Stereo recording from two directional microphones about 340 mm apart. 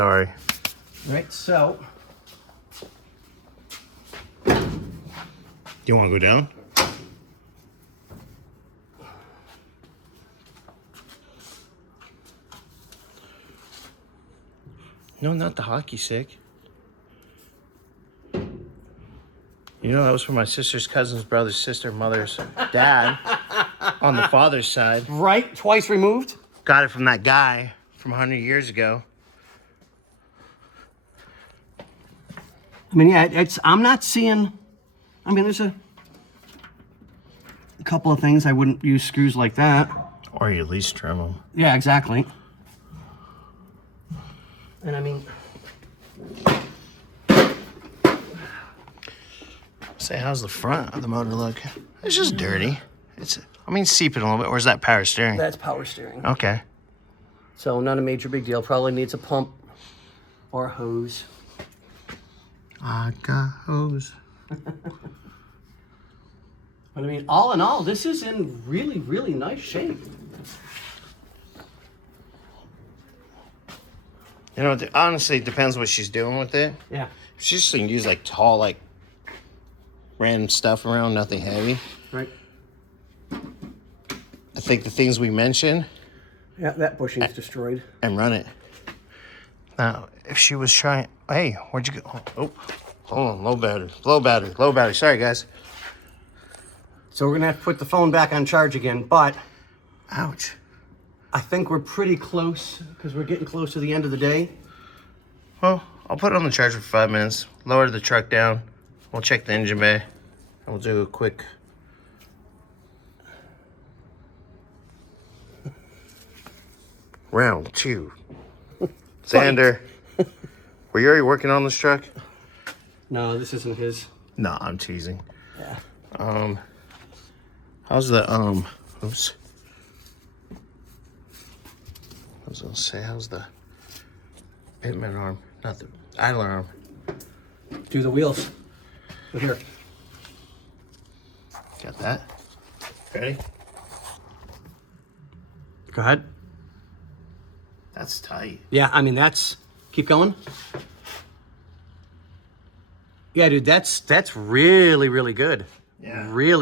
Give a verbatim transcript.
Sorry. All right, so. Do you want to go down? No, not the hockey stick. You know, that was for my sister's cousin's brother's sister, mother's dad on the father's side. Right? Twice removed? Got it from that guy from one hundred years ago. I mean, yeah, it's, I'm not seeing, I mean, there's a, a couple of things I wouldn't use screws like that. Or you at least trim them. Yeah, exactly. And I mean... Say, how's the front of the motor look? It's just dirty. It's, I mean, seeping a little bit. Or is that power steering? That's power steering. Okay. So not a major big deal. Probably needs a pump or a hose. I got hose. But I mean, all in all, this is in really, really nice shape. You know, honestly, it depends what she's doing with it. Yeah. If she's just going to use like tall, like random stuff around, nothing heavy. Right. I think the things we mentioned. Yeah, that bushing's and, destroyed. And run it. Now, if she was trying, hey, where'd you go? Oh, hold on, low battery, low battery, low battery. Sorry, guys. So we're gonna have to put the phone back on charge again, but. Ouch. I think we're pretty close because we're getting close to the end of the day. Well, I'll put it on the charger for five minutes, lower the truck down. We'll check the engine bay, and we'll do a quick. Round two. Xander, were you already working on this truck? No, this isn't his. No, I'm teasing. Yeah. Um, how's the, um, oops. I was gonna say, how's the pitman arm? Not the idler arm. Do the wheels. Look here. Got that. Ready? Go ahead. That's tight. Yeah, I mean, that's... Keep going. Yeah, dude, that's that's really, really good. Yeah. Really.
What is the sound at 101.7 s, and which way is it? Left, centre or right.
Speech, centre.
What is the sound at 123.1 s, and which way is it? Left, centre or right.
Speech, centre.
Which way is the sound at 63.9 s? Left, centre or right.
Left.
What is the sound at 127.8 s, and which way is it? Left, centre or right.
Speech, centre.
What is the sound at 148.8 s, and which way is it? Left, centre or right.
A man's voice, centre.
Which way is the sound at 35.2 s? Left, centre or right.
Left.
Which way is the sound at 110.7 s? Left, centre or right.
Centre.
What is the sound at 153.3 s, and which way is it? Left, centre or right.
Speech, centre.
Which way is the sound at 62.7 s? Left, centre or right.
Centre.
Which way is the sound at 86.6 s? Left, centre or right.
Centre.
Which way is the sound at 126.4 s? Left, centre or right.
Left.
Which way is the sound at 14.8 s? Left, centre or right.
Centre.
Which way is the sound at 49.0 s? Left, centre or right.
Centre.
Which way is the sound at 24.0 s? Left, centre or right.
Centre.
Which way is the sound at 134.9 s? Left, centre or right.
Left.